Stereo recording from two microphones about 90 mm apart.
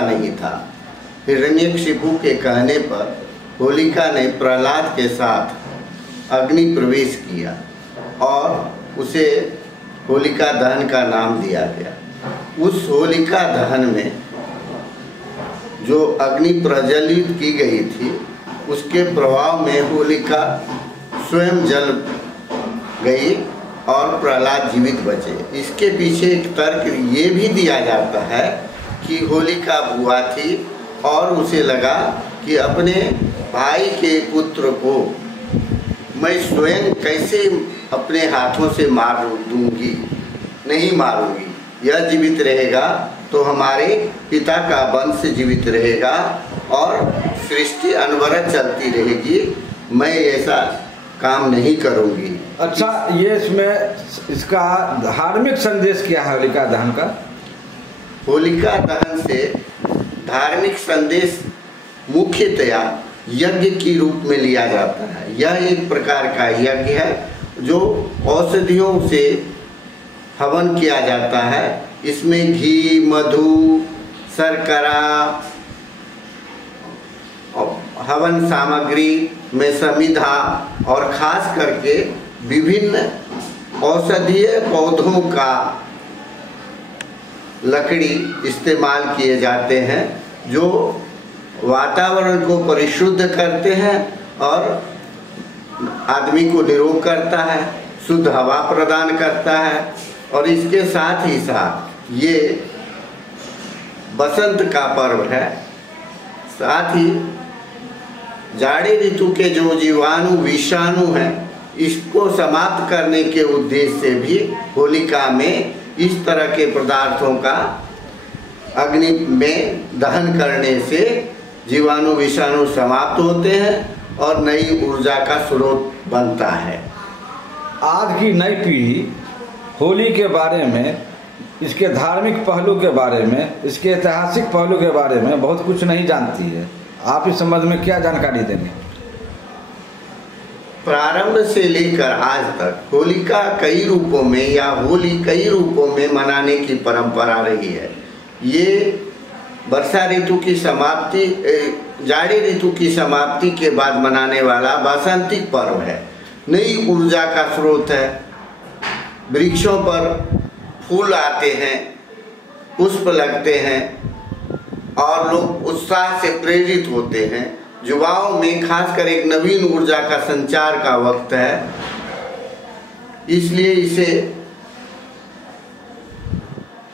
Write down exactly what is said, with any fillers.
नहीं था। हिरण्यकशिपु के कहने पर होलिका ने प्रहलाद के साथ अग्नि प्रवेश किया और उसे होलिका दहन का नाम दिया गया। उस होलिका दहन में जो अग्नि प्रज्वलित की गई थी उसके प्रभाव में होलिका स्वयं जल गई और प्रहलाद जीवित बचे। इसके पीछे एक तर्क ये भी दिया जाता है कि होलिका बुआ थी और उसे लगा कि अपने भाई के पुत्र को मैं स्वयं कैसे अपने हाथों से मार दूंगी, नहीं मारूंगी, यह जीवित रहेगा तो हमारे पिता का वंश जीवित रहेगा और सृष्टि अनवरत चलती रहेगी, मैं ऐसा काम नहीं करूंगी। अच्छा, ये इसमें इसका धार्मिक संदेश क्या है होलिका दहन का? होलिका दहन से धार्मिक संदेश मुख्यतया यज्ञ की रूप में लिया जाता है। यह एक प्रकार का यज्ञ है जो औषधियों से हवन किया जाता है। इसमें घी, मधु, शर्करा हवन सामग्री में समिधा और खास करके विभिन्न औषधीय पौधों का लकड़ी इस्तेमाल किए जाते हैं जो वातावरण को परिशुद्ध करते हैं और आदमी को निरोग करता है, शुद्ध हवा प्रदान करता है। और इसके साथ ही साथ ये बसंत का पर्व है। साथ ही जाड़े ऋतु के जो जीवाणु विषाणु हैं इसको समाप्त करने के उद्देश्य से भी होलिका में इस तरह के पदार्थों का अग्नि में दहन करने से जीवाणु विषाणु समाप्त होते हैं और नई ऊर्जा का स्रोत बनता है। आज की नई पीढ़ी होली के बारे में, इसके धार्मिक पहलू के बारे में, इसके ऐतिहासिक पहलू के बारे में बहुत कुछ नहीं जानती है। आप इस संबंध में क्या जानकारी देंगे? प्रारंभ से लेकर आज तक होलिका कई रूपों में या होली कई रूपों में मनाने की परंपरा रही है। ये वर्षा ऋतु की समाप्ति, जाड़े ऋतु की समाप्ति के बाद मनाने वाला बसंतिक पर्व है। नई ऊर्जा का स्रोत है। वृक्षों पर फूल आते हैं, पुष्प लगते हैं और लोग उत्साह से प्रेरित होते हैं। युवाओं में खासकर एक नवीन ऊर्जा का संचार का वक्त है, इसलिए इसे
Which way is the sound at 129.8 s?
45° right (ahead or behind).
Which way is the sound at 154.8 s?
5° left (ahead or behind).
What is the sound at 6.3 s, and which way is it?
A man's voice, centre (ahead or behind).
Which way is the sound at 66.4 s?
5° left (ahead or behind).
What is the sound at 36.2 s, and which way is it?
A man's voice, centre (ahead or behind).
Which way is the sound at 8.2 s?
Centre (ahead or behind).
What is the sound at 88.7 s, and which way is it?
A man's voice, 5° left (ahead or behind).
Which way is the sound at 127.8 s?
45° right (ahead or behind).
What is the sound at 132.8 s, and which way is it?
A man's voice, 45° right (ahead or behind).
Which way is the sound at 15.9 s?
Centre (ahead or behind).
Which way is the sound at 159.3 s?
5° left (ahead or behind).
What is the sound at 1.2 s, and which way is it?
A man's voice, centre (ahead or behind).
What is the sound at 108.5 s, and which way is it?
A man's voice, 5° left (ahead or behind).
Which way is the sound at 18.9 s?
Centre (ahead or behind).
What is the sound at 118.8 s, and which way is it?
A man's voice, 5° left (ahead or behind).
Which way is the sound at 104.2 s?
5° left (ahead or behind).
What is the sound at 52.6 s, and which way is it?
A man's voice, 45° right (ahead or behind).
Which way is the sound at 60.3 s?
5° left (ahead or behind).